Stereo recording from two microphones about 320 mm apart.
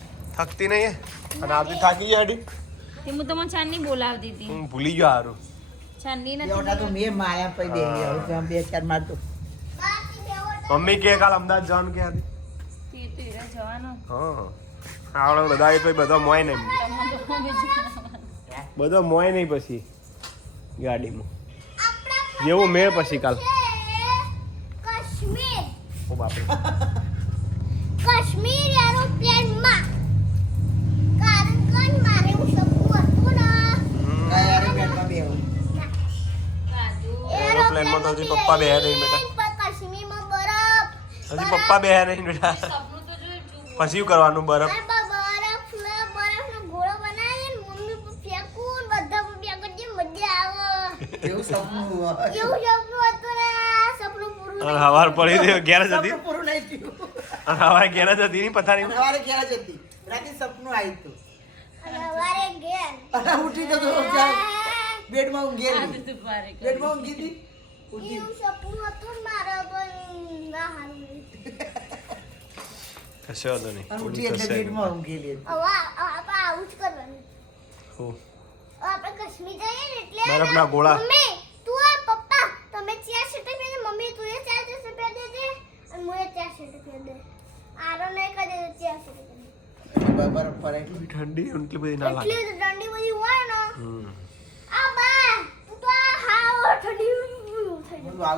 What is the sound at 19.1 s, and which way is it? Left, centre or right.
A woman's voice, centre.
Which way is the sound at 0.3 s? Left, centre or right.
Centre.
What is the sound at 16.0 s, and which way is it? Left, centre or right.
A woman's voice, centre.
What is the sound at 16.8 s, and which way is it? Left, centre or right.
A child's voice, right.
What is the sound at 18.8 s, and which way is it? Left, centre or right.
Speech, left.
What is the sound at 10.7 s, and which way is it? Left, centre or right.
A woman's voice, centre.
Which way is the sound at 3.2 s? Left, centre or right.
Centre.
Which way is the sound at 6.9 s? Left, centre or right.
Centre.